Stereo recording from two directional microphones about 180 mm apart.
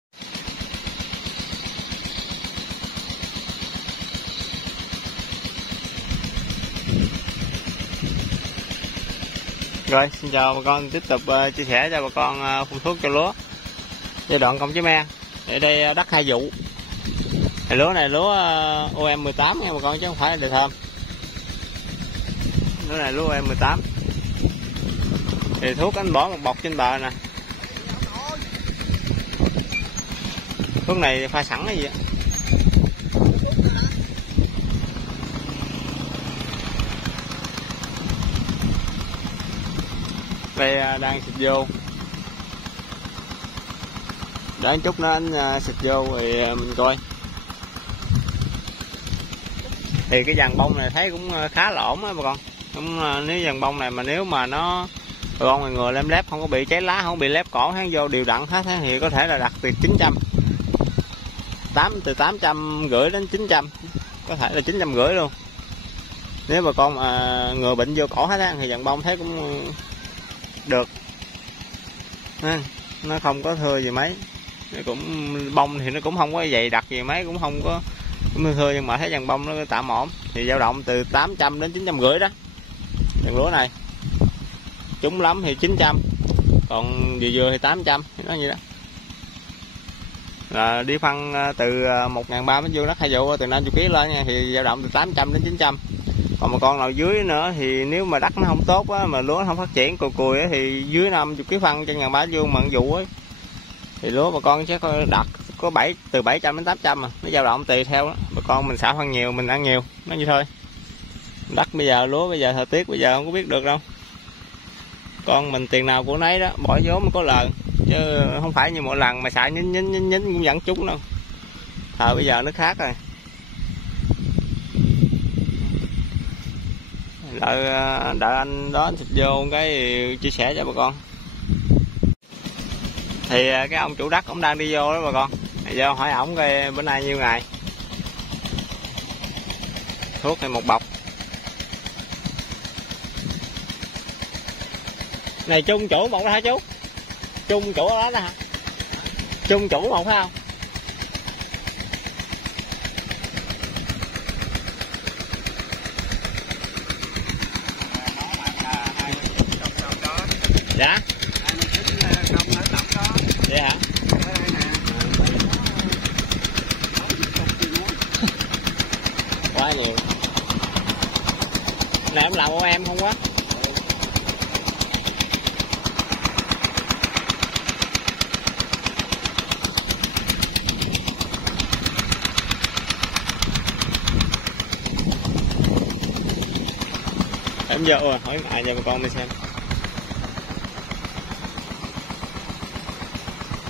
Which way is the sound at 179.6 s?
20° left (ahead or behind).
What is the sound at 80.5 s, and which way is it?
Speech, 15° left (ahead or behind).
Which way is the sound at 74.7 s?
5° left (ahead or behind).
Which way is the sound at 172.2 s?
30° left (ahead or behind).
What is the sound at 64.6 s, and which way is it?
Speech, 20° left (ahead or behind).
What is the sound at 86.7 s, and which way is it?
Speech, 30° left (ahead or behind).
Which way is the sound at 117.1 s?
35° left (ahead or behind).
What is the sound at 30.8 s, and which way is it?
Speech, 5° left (ahead or behind).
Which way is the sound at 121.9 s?
20° left (ahead or behind).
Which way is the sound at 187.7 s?
40° left (ahead or behind).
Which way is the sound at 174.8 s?
35° left (ahead or behind).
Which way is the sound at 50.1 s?
15° left (ahead or behind).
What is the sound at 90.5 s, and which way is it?
Speech, 10° left (ahead or behind).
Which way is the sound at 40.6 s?
10° left (ahead or behind).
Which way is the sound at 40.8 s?
25° left (ahead or behind).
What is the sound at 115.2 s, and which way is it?
Speech, 40° left (ahead or behind).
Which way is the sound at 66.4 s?
20° left (ahead or behind).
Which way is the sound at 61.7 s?
20° left (ahead or behind).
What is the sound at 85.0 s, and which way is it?
Speech, 30° left (ahead or behind).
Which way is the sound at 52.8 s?
Centre (ahead or behind).